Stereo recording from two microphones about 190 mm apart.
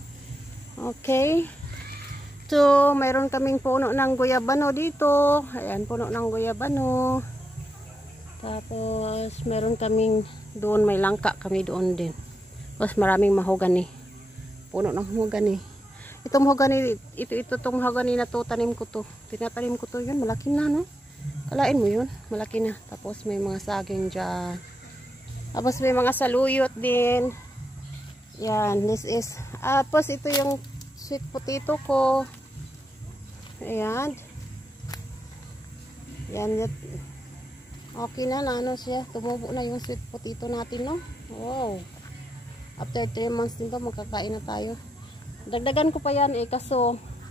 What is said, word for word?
Okay. So, mayroon kaming puno ng guyabano dito. Ayan, puno ng guyabano. Tapos, mayroon kaming doon, may langka kami doon din. Tapos, maraming mahogani. Puno ng mahogani. Itong mahogani, ito, ito, itong mahogani na to, tanim ko to. Tinatanim ko to yun, malaki na, no? Kalain mo yun, malaki na. Tapos, may mga saging dyan. Tapos, may mga saluyot din. Yan, this is, ah, tapos ito yung sweet potato ko. Ayan. Yan, okay na lang, ano siya. Tumubo na yung sweet potato natin, no? Wow. After three months din ba, magkakain na tayo. Dagdagan ko pa yan, eh, kaso,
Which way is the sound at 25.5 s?
15° left (ahead or behind).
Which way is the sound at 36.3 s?
15° left (ahead or behind).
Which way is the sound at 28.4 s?
15° left (ahead or behind).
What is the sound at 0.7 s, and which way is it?
Speech, 15° left (ahead or behind).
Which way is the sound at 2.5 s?
5° left (ahead or behind).